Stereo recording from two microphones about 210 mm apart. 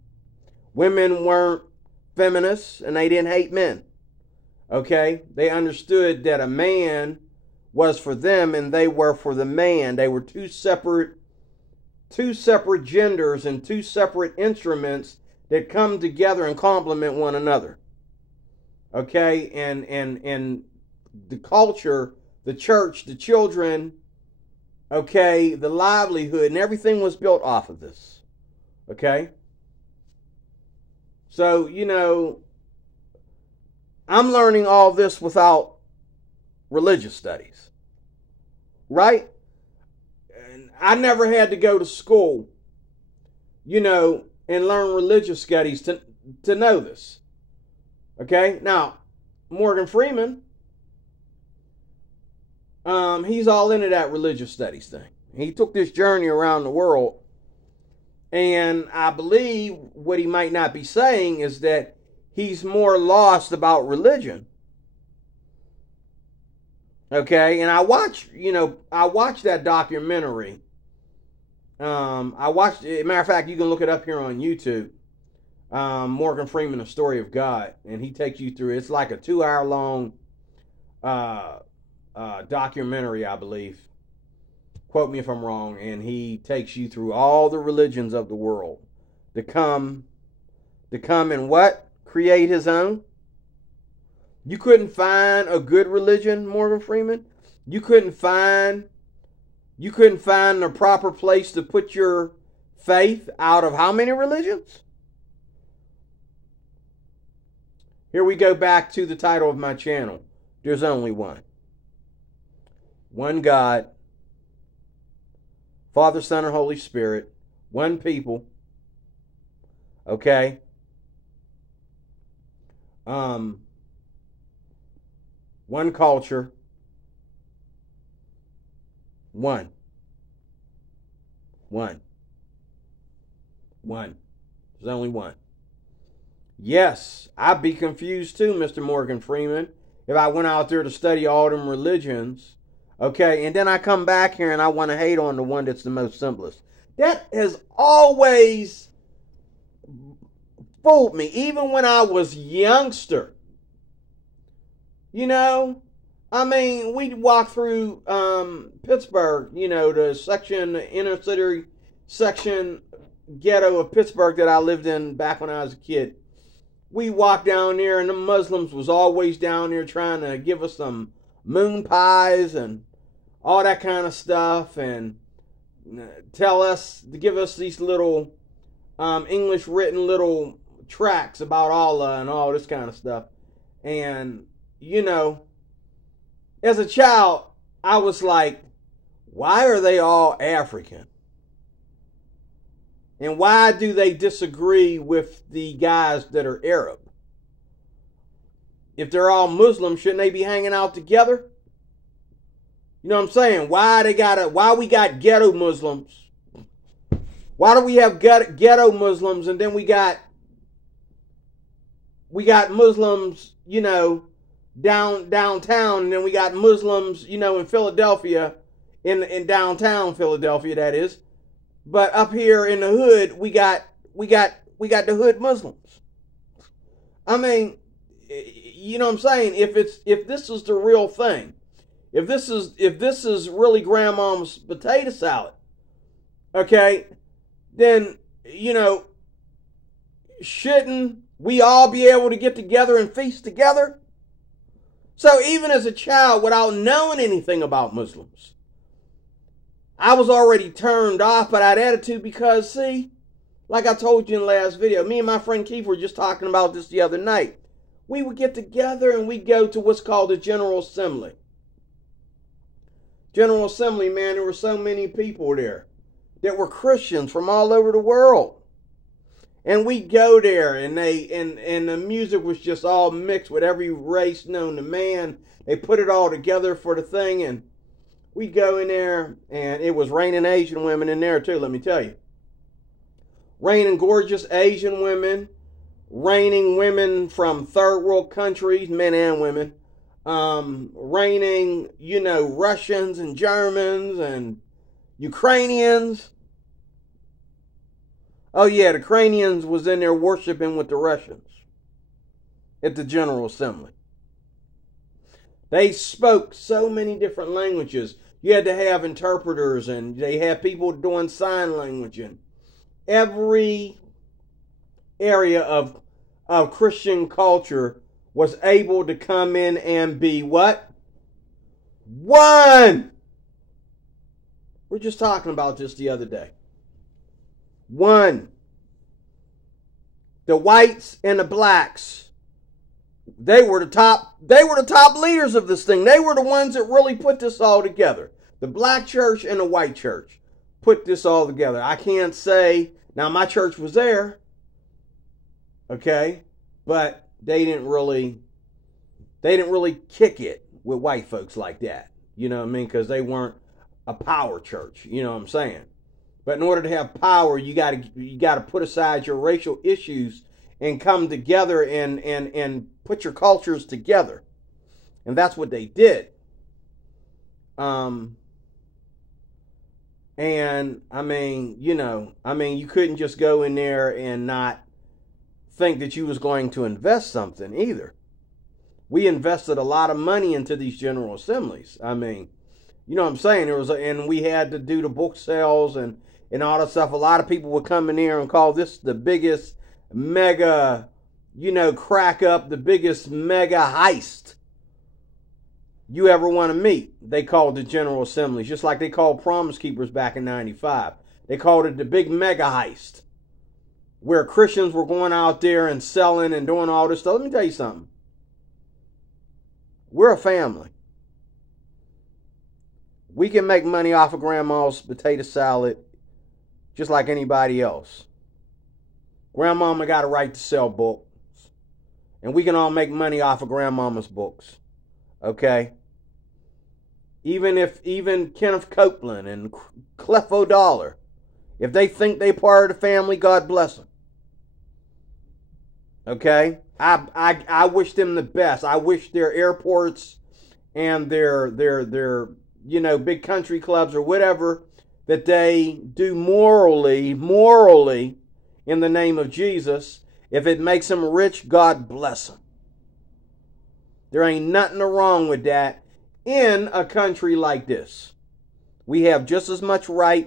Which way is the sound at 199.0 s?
15° left (ahead or behind).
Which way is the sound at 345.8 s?
15° left (ahead or behind).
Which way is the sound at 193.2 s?
15° left (ahead or behind).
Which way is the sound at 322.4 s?
15° left (ahead or behind).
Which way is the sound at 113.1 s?
15° left (ahead or behind).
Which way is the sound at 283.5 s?
15° left (ahead or behind).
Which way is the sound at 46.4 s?
15° left (ahead or behind).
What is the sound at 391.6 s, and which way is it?
Speech, 15° left (ahead or behind).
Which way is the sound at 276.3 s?
15° left (ahead or behind).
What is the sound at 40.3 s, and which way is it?
A man's voice, 20° left (ahead or behind).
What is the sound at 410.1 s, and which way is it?
Speech, 10° left (ahead or behind).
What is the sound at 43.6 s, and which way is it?
Speech, 20° left (ahead or behind).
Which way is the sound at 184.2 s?
20° left (ahead or behind).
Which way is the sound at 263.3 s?
15° left (ahead or behind).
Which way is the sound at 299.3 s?
15° left (ahead or behind).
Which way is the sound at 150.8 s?
10° left (ahead or behind).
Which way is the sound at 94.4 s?
15° left (ahead or behind).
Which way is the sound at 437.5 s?
10° left (ahead or behind).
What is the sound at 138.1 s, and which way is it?
A man's voice, 15° left (ahead or behind).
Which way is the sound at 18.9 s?
15° left (ahead or behind).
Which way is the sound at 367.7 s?
15° left (ahead or behind).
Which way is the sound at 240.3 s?
15° left (ahead or behind).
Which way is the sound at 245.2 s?
15° left (ahead or behind).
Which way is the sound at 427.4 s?
15° left (ahead or behind).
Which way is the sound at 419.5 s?
10° left (ahead or behind).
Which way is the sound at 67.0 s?
10° left (ahead or behind).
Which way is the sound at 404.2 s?
15° left (ahead or behind).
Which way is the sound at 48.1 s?
15° left (ahead or behind).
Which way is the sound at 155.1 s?
15° left (ahead or behind).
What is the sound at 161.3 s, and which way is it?
Speech, 20° left (ahead or behind).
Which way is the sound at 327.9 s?
15° left (ahead or behind).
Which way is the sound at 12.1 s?
15° left (ahead or behind).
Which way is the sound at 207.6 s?
15° left (ahead or behind).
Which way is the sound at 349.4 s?
15° left (ahead or behind).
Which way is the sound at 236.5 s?
15° left (ahead or behind).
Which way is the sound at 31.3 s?
20° left (ahead or behind).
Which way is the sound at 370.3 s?
15° left (ahead or behind).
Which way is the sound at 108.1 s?
15° left (ahead or behind).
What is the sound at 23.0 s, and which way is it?
Speech, 20° left (ahead or behind).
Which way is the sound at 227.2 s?
15° left (ahead or behind).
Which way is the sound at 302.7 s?
10° left (ahead or behind).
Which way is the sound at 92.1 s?
10° left (ahead or behind).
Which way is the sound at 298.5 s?
10° left (ahead or behind).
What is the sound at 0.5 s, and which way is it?
A man's voice, 15° left (ahead or behind).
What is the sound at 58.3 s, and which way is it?
Speech, 10° left (ahead or behind).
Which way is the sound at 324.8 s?
15° left (ahead or behind).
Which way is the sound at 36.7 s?
10° left (ahead or behind).